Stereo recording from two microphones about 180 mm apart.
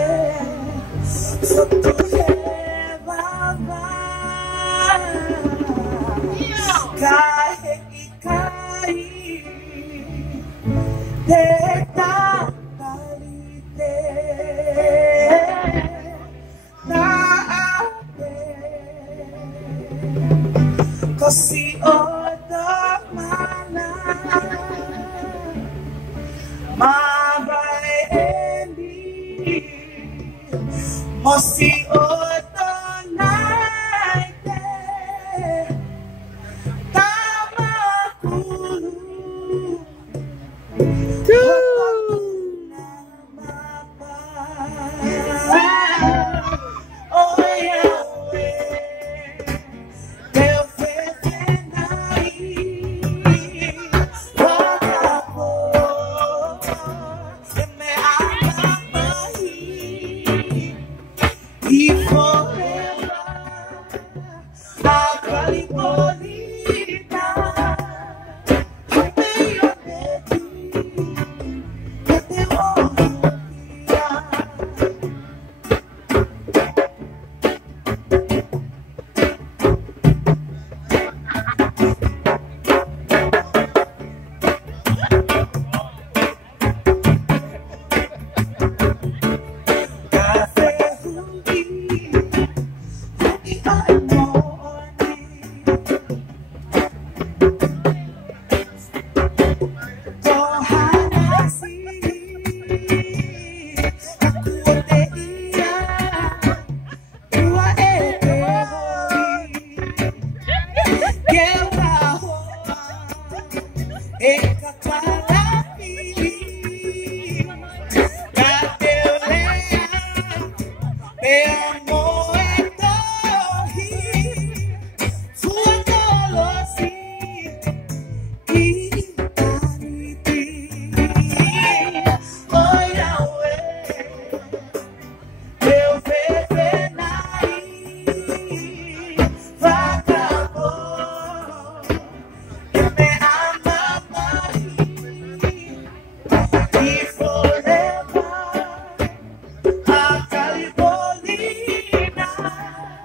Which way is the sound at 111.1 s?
60° left (ahead or behind).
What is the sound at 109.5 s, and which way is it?
Music, 60° left (ahead or behind).